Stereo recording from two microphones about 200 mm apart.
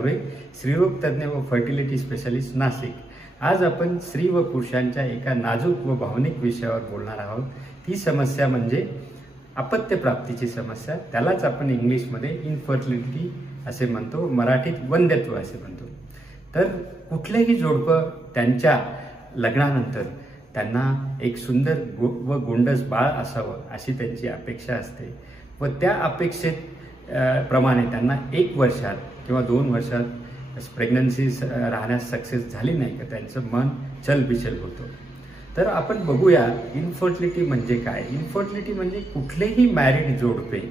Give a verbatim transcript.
स्त्रीरोग तज्ञ व fertility specialist Nashik. आज आपण स्त्री व पुरुषांच्या एका नाजूक व भावनिक विषयावर बोलणार आहोत। ती समस्या म्हणजे अपत्य प्राप्तीची समस्या। त्यालाच आपण इंग्लिश मध्ये इनफर्टिलिटी असे म्हणतो, मराठीत वंध्यत्व असे म्हणतो। तर कुठलेही जोडपं त्यांच्या लग्नानंतर त्यांना एक सुंदर व गोंडस बाळ असावं अशी त्यांची अपेक्षा असते व त्या अपेक्षेत प्रमाणे त्यांना एक वर्षात किंवा दोन वर्षात प्रेग्नन्सी राहण्यास सक्सेस झाली नाही का त्यांचं मन चलबिचल होतं। तर आपण बघूया इनफर्टिलिटी म्हणजे काय। इनफर्टिलिटी म्हणजे कुठलेही मॅरिड जोडपे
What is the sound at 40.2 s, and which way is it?
A man's voice, 5° left (ahead or behind).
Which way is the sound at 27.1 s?
Centre (ahead or behind).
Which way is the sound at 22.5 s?
5° left (ahead or behind).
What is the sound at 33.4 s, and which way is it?
A man's voice, 10° left (ahead or behind).